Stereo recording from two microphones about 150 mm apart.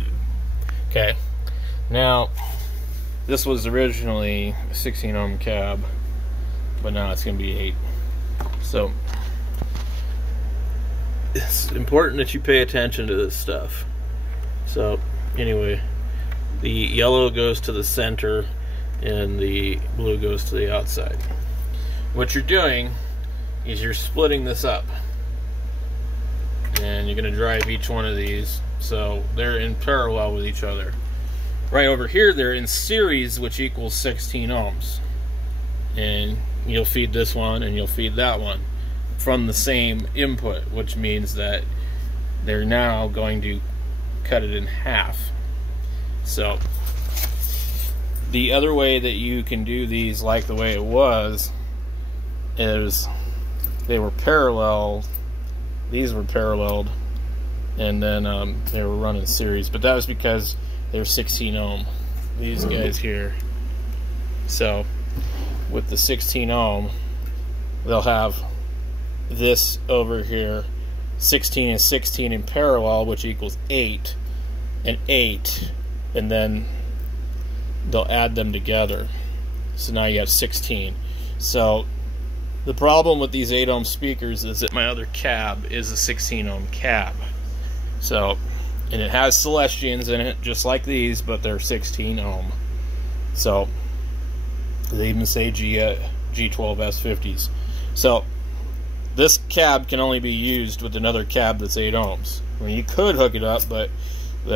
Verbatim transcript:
Okay, now this was originally a sixteen ohm cab, but now it's going to be eight. So it's important that you pay attention to this stuff. So anyway, the yellow goes to the center and the blue goes to the outside. What you're doing is you're splitting this up, and you're going to drive each one of these so they're in parallel with each other. Right over here they're in series, which equals sixteen ohms, and you'll feed this one and you'll feed that one from the same input, which means that they're now going to cut it in half. So the other way that you can do these like the way it was is they were parallel, these were paralleled, and then um, they were running series, but that was because they were sixteen ohm, these guys here. So with the sixteen ohm, they'll have this over here, sixteen and sixteen in parallel, which equals eight and eight, and then they'll add them together, so now you have sixteen. So the problem with these eight ohm speakers is that my other cab is a sixteen ohm cab. So, and it has Celestions in it just like these, but they're sixteen ohm. So they even say G, uh, G twelve S fifties. So this cab can only be used with another cab that's eight ohms. I mean, you could hook it up, but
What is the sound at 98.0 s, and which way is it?
Speech, 35° left (ahead or behind).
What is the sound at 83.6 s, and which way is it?
Speech, 40° left (ahead or behind).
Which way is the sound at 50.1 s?
30° left (ahead or behind).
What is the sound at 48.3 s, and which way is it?
Speech, 40° left (ahead or behind).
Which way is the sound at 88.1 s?
35° left (ahead or behind).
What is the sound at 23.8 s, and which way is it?
Speech, 15° right (ahead or behind).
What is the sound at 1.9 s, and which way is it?
Speech, 20° left (ahead or behind).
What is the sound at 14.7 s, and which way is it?
Speech, 10° left (ahead or behind).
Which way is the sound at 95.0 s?
25° left (ahead or behind).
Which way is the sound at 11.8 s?
10° left (ahead or behind).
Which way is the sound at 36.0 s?
35° left (ahead or behind).